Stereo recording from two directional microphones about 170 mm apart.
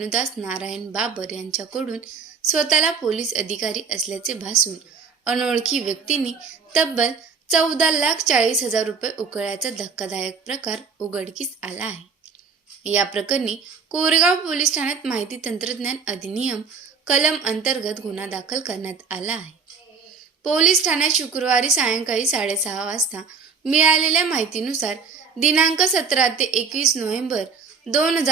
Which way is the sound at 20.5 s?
5° right (ahead or behind).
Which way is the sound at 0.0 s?
Centre (ahead or behind).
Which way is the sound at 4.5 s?
20° left (ahead or behind).